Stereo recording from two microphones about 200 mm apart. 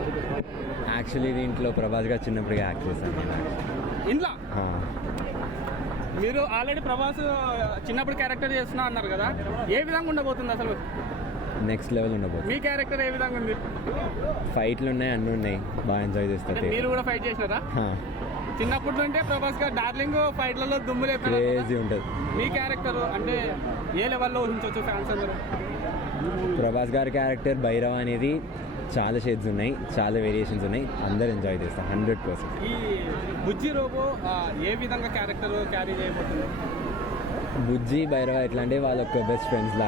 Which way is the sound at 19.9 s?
15° right (ahead or behind).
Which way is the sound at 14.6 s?
60° left (ahead or behind).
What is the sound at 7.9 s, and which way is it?
Speech, 15° right (ahead or behind).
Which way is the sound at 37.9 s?
60° left (ahead or behind).